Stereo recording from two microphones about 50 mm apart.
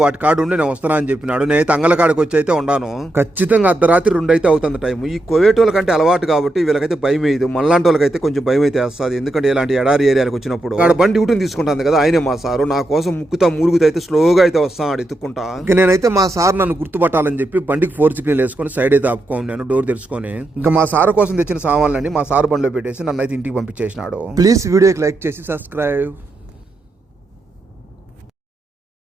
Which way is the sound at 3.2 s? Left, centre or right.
Right.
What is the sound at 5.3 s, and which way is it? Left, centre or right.
A man's voice, centre.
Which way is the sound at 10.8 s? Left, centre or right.
Right.